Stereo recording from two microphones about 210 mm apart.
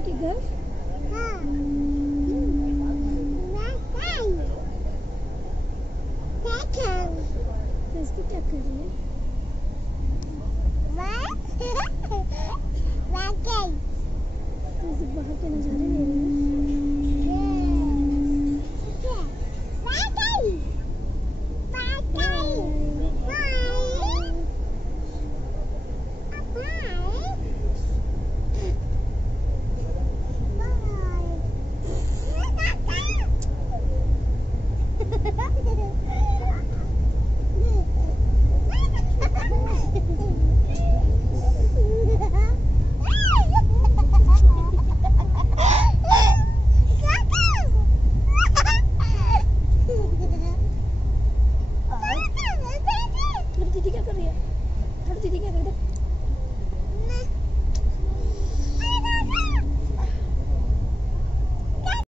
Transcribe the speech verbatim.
किधर? हाँ। इसकी क्या कर रही है? तो बाहर के नजारे ले रही है। दीदी क्या कर रही है? दीदी क्या कर रही है?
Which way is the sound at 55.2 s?
Centre (ahead or behind).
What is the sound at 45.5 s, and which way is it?
Whimper, 30° right (ahead or behind).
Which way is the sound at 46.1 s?
20° right (ahead or behind).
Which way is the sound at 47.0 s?
Centre (ahead or behind).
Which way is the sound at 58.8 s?
Centre (ahead or behind).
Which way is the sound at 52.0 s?
Centre (ahead or behind).